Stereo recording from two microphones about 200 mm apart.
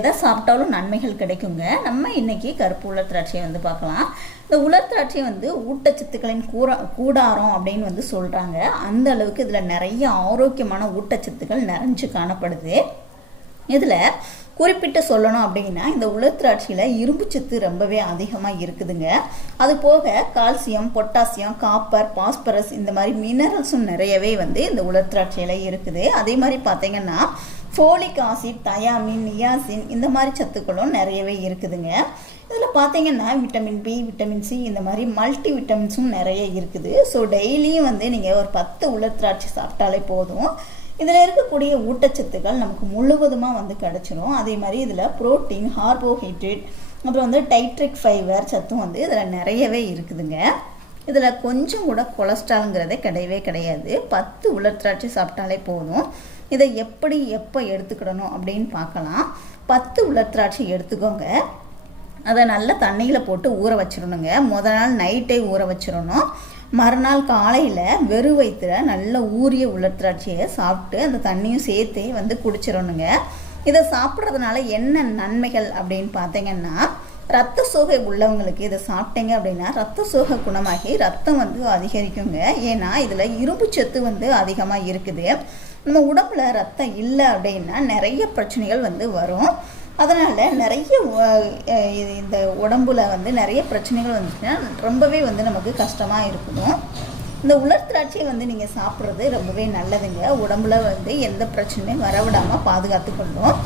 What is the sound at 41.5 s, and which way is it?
A woman's voice, 55° right (ahead or behind).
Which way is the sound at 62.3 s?
55° right (ahead or behind).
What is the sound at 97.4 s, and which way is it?
A woman's voice, 55° right (ahead or behind).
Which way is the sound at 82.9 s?
55° right (ahead or behind).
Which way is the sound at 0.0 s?
55° right (ahead or behind).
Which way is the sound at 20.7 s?
55° right (ahead or behind).